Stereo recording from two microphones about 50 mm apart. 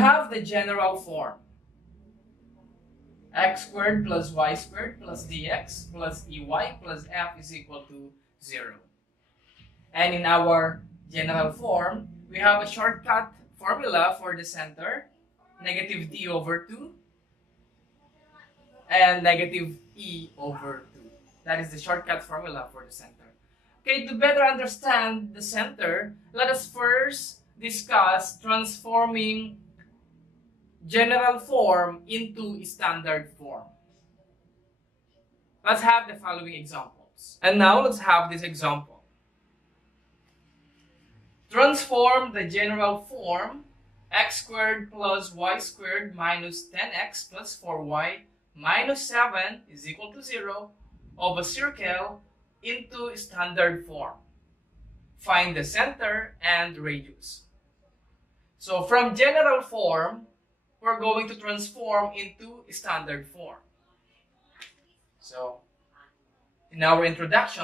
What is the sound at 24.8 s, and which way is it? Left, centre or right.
Speech, left.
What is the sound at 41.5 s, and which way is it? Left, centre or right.
Speech, centre.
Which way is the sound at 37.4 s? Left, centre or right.
Centre.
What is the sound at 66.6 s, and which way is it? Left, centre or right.
Speech, centre.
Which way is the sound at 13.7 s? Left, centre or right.
Left.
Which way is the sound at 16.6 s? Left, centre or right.
Left.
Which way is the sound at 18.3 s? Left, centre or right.
Left.